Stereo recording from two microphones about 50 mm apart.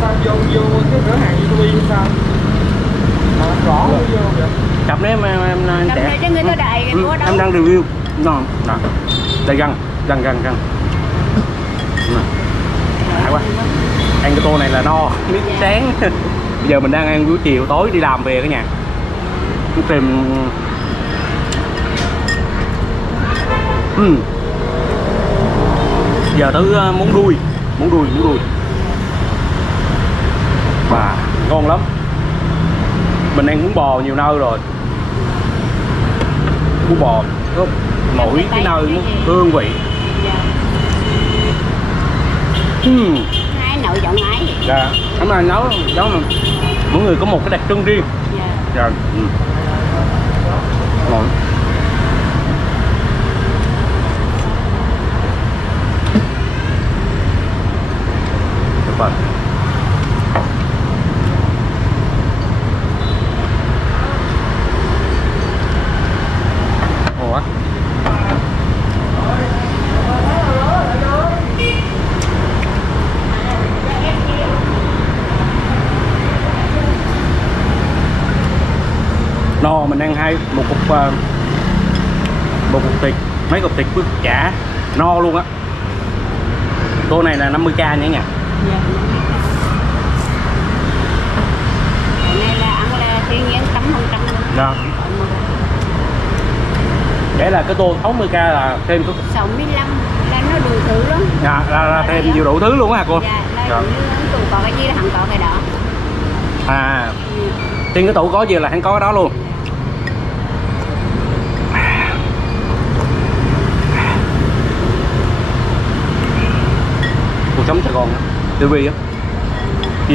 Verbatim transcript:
Vô vô cái cửa hàng Ubi sao? À, rõ vô vậy. Cặp đấy em em em cặp này cho người ta đại em mua đâu. Em đang review. Ngon. Nè. Đây găng, găng găng găng. Nè. Đã quá. Ăn cái tô này là no, miếng dạ. Sáng. Bây giờ mình đang ăn buổi chiều tối đi làm về cả nhà. Tìm uhm. Giờ tới món đuôi, món đuôi, món đuôi. Và ngon lắm. Mình ăn bún bò nhiều nơi rồi. Bún bò có mỗi cái nơi nó hương vị. uhm. Ai nội chọn máy vậy? Dạ, cảm ơn anh nấu, nấu mà mỗi người có một cái đặc trưng riêng. Dạ. Dạ. Ừ. Ngon. Tuyệt vời. Ủa? No, mình ăn hai một cục uh, một cục thịt, mấy cục thịt với chả no luôn á. Tô này là năm mươi k nhé nha. Dạ. Này là ăn là thiên nhiên trăm phần trăm luôn. Dạ. Vậy là cái tô sáu mươi k là thêm có sáu mươi lăm là nó đủ thứ lắm. Dạ, là, là thêm nhiều đủ thứ luôn á cô. Dạ, là dạ. Tủ có cái gì là hắn có cái đó. À. Ừ. Trên cái tủ có gì là hắn có cái đó luôn. Cuộc sống Sài Gòn, ti vi á.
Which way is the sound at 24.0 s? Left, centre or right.
Centre.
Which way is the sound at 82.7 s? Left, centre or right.
Centre.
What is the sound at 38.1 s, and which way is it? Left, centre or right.
Speech, right.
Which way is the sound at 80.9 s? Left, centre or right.
Right.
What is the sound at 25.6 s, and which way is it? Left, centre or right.
Vehicle, centre.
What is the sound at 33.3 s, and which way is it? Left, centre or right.
Speech, centre.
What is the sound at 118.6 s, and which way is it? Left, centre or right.
Speech, centre.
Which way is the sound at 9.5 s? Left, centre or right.
Centre.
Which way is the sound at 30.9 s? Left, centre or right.
Centre.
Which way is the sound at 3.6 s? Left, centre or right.
Right.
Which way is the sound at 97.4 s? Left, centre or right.
Right.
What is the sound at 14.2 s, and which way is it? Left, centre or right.
Speech, centre.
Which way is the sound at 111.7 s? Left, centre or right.
Right.